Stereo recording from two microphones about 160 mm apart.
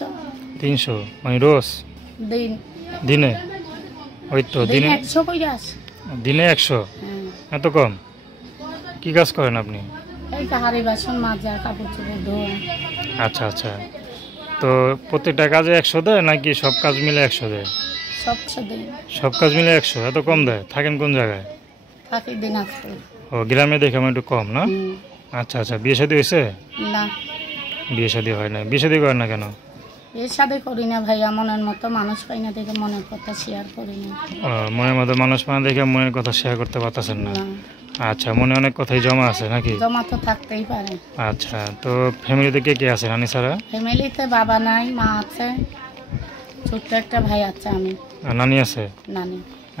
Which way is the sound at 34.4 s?
5° left (ahead or behind).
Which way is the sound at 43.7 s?
40° left (ahead or behind).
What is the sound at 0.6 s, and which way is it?
Speech, 15° left (ahead or behind).